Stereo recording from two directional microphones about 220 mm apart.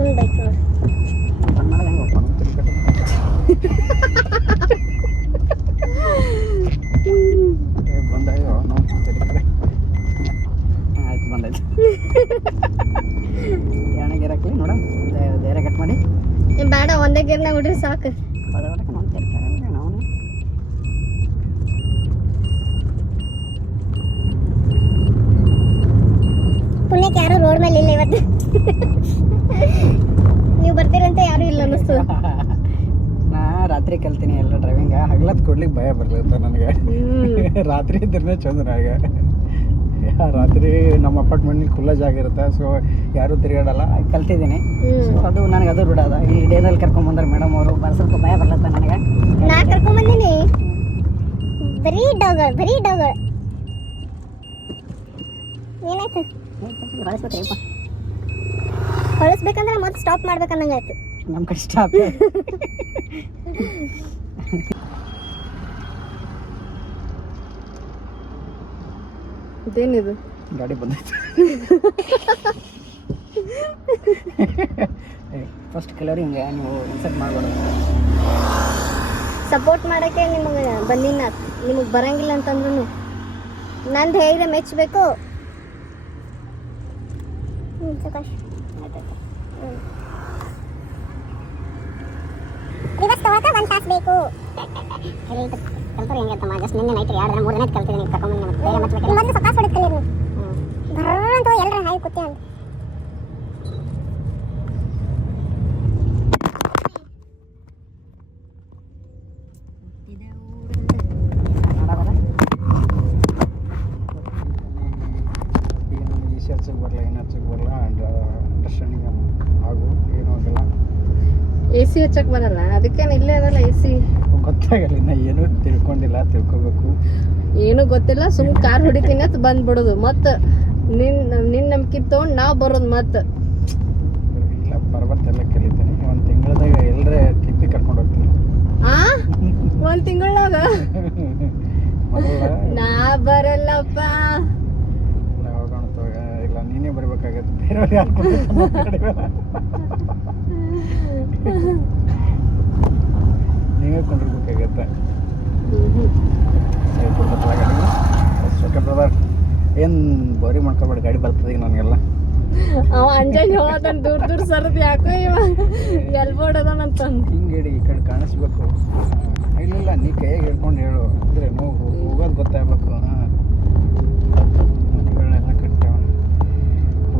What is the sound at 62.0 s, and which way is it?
Speech, 15° left (ahead or behind).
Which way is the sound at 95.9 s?
5° right (ahead or behind).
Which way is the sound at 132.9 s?
20° left (ahead or behind).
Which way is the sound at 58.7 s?
10° right (ahead or behind).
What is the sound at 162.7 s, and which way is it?
A woman's voice, 20° left (ahead or behind).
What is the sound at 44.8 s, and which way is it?
Vehicle, 15° left (ahead or behind).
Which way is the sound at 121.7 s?
20° left (ahead or behind).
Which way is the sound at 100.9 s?
5° left (ahead or behind).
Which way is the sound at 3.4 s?
15° left (ahead or behind).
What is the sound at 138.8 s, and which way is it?
Vehicle, 20° left (ahead or behind).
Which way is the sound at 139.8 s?
20° left (ahead or behind).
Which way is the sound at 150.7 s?
20° left (ahead or behind).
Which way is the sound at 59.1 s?
10° left (ahead or behind).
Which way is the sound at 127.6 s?
20° left (ahead or behind).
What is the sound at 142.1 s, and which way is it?
Speech, 20° left (ahead or behind).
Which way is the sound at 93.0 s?
10° left (ahead or behind).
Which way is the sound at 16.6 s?
15° left (ahead or behind).